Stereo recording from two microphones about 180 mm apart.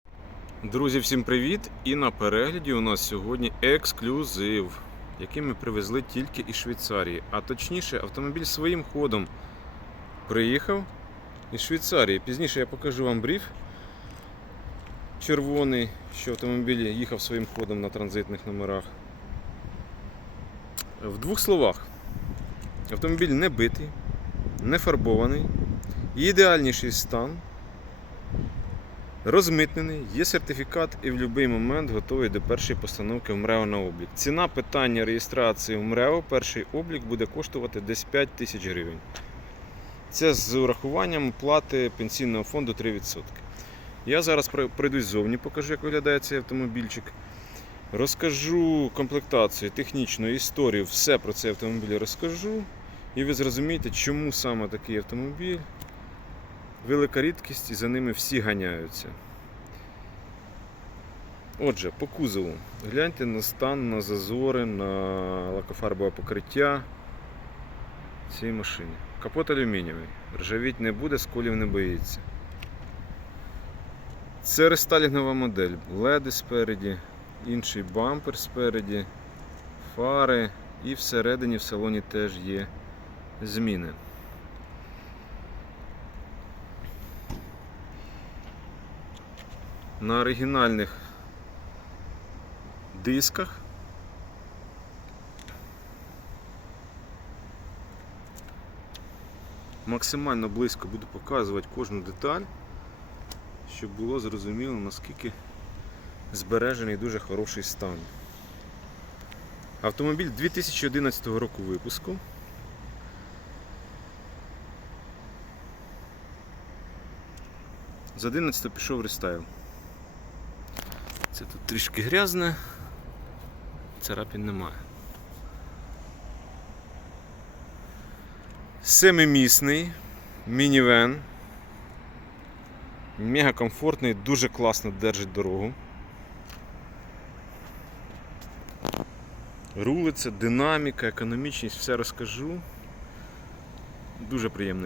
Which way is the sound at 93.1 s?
20° left (ahead or behind).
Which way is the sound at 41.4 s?
20° left (ahead or behind).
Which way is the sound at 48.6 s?
20° left (ahead or behind).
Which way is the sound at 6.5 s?
20° left (ahead or behind).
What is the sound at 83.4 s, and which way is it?
Speech, 10° left (ahead or behind).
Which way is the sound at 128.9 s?
10° right (ahead or behind).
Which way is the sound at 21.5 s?
40° left (ahead or behind).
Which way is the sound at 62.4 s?
10° left (ahead or behind).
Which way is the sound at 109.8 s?
20° left (ahead or behind).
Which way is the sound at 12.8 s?
10° left (ahead or behind).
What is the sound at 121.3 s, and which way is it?
Speech, 10° right (ahead or behind).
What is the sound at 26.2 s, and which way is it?
Speech, 15° left (ahead or behind).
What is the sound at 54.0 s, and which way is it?
Speech, 5° left (ahead or behind).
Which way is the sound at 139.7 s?
5° left (ahead or behind).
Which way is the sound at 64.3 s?
10° left (ahead or behind).